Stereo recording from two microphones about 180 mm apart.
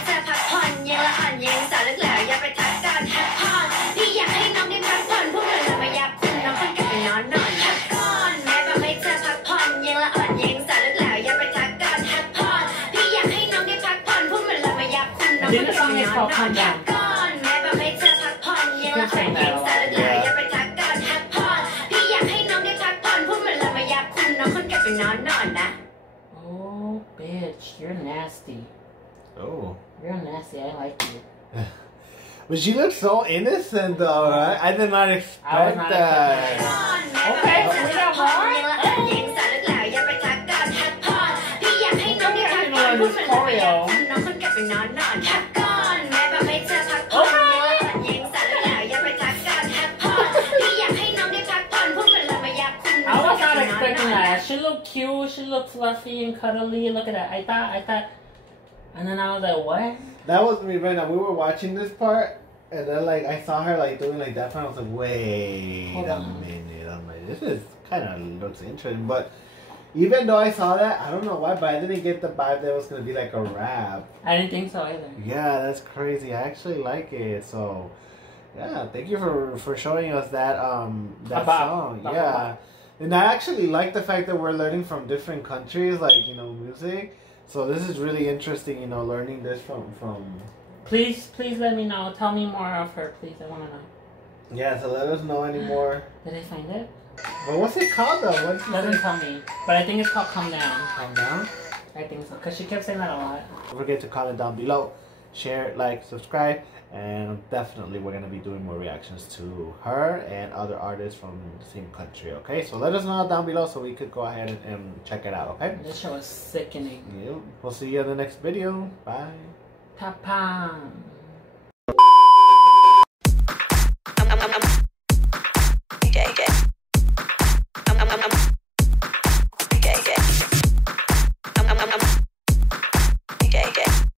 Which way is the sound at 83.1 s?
20° right (ahead or behind).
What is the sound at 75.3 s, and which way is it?
Speech, 25° right (ahead or behind).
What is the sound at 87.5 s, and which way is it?
Speech, 25° right (ahead or behind).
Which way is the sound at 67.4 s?
25° right (ahead or behind).